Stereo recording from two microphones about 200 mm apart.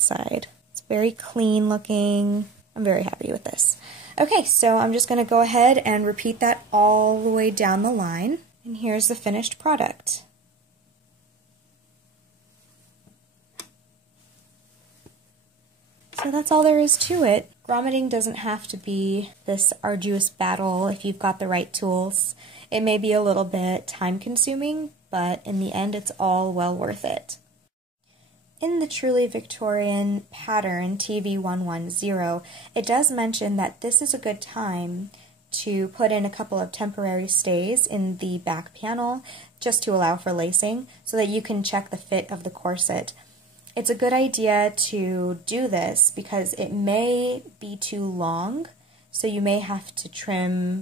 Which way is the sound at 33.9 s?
25° right (ahead or behind).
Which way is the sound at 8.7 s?
30° right (ahead or behind).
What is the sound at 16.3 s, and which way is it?
Speech, 25° right (ahead or behind).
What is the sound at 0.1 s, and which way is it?
A woman's voice, 25° right (ahead or behind).